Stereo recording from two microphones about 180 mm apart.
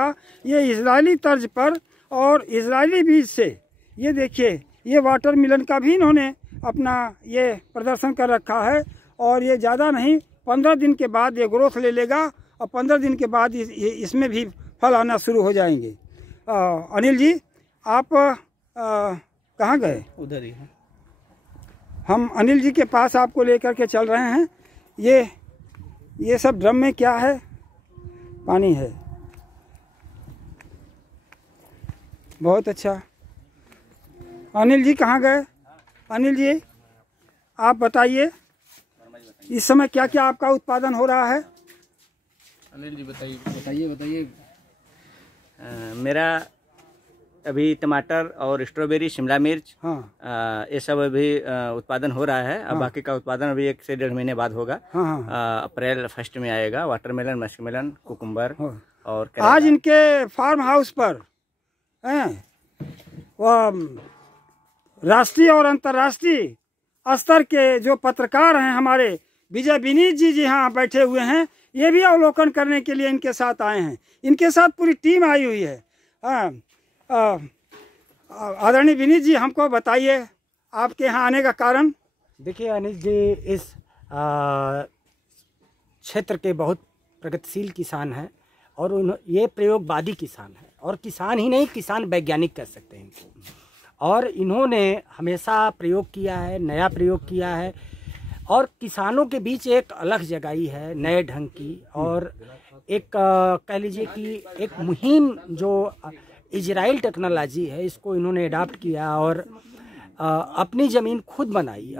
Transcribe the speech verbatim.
ये इजरायली तर्ज पर, और इजरायली बीज से ये देखिए ये वाटरमेलन का भी इन्होंने अपना ये प्रदर्शन कर रखा है। और ये ज़्यादा नहीं, पंद्रह दिन के बाद ये ग्रोथ ले लेगा और पंद्रह दिन के बाद इस, इसमें भी फल आना शुरू हो जाएंगे। आ, अनिल जी आप कहाँ गए? उधर ही हम अनिल जी के पास आपको लेकर के चल रहे हैं। ये ये सब ड्रम में क्या है? पानी है। बहुत अच्छा। अनिल जी कहाँ गए? अनिल जी आप बताइए इस समय क्या क्या आपका उत्पादन हो रहा है? अनिल जी बताइए बताइए बताइए। मेरा अभी टमाटर और स्ट्रॉबेरी, शिमला मिर्च, हाँ ये सब अभी उत्पादन हो रहा है। हाँ। अब बाकी का उत्पादन अभी एक से डेढ़ महीने बाद होगा। हाँ हाँ। अप्रैल फर्स्ट में आएगा। Watermelon, muskmelon, cucumber. हाँ। और आज इनके फार्म हाउस पर राष्ट्रीय और अंतर्राष्ट्रीय स्तर के जो पत्रकार हैं हमारे विजय विनीत जी जी यहाँ बैठे हुए हैं। ये भी अवलोकन करने के लिए इनके साथ आए हैं। इनके साथ पूरी टीम आई हुई है। हाँ आदरणीय विनीत जी हमको बताइए आपके यहाँ आने का कारण। देखिए अनिल जी इस क्षेत्र के बहुत प्रगतिशील किसान हैं और उन ये प्रयोगवादी किसान हैं, और किसान ही नहीं किसान वैज्ञानिक कह सकते हैं इनको। और इन्होंने हमेशा प्रयोग किया है, नया प्रयोग किया है और किसानों के बीच एक अलग जगाई है नए ढंग की। और एक कह लीजिए कि एक मुहिम जो इजराइल टेक्नोलॉजी है इसको इन्होंने अडॉप्ट किया और अपनी ज़मीन खुद बनाई।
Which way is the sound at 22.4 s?
5° left (ahead or behind).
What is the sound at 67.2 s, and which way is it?
Speech, 10° left (ahead or behind).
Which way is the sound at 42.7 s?
20° left (ahead or behind).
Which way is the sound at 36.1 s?
Centre (ahead or behind).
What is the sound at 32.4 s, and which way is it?
Speech, centre (ahead or behind).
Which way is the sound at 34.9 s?
10° left (ahead or behind).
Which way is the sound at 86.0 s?
Centre (ahead or behind).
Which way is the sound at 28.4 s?
10° left (ahead or behind).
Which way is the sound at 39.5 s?
10° left (ahead or behind).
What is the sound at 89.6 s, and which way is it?
A man's voice, centre (ahead or behind).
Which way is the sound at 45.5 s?
10° left (ahead or behind).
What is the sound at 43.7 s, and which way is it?
Speech, 50° left (ahead or behind).